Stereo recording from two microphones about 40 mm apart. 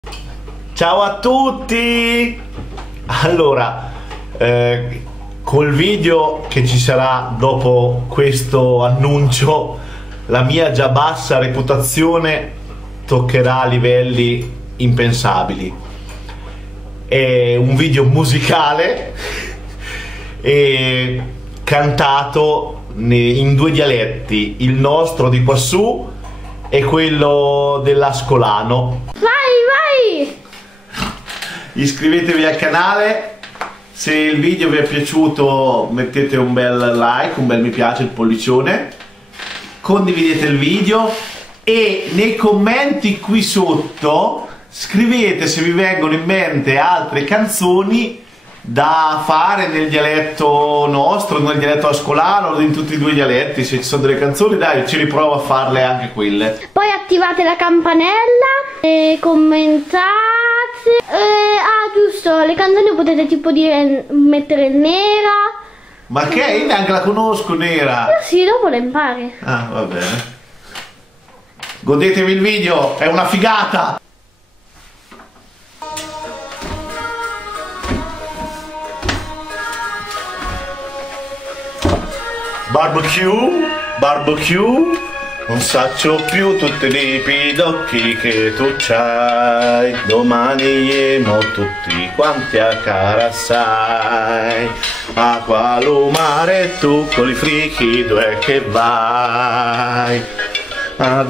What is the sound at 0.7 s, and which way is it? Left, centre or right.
Speech, centre.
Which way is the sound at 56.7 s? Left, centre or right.
Right.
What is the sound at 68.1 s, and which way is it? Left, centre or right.
Speech, right.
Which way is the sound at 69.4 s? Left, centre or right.
Centre.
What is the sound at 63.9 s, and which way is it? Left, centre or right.
A woman's voice, centre.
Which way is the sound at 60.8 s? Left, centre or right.
Right.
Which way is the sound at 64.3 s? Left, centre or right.
Right.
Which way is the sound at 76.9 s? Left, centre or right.
Left.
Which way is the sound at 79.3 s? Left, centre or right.
Left.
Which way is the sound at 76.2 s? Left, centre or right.
Left.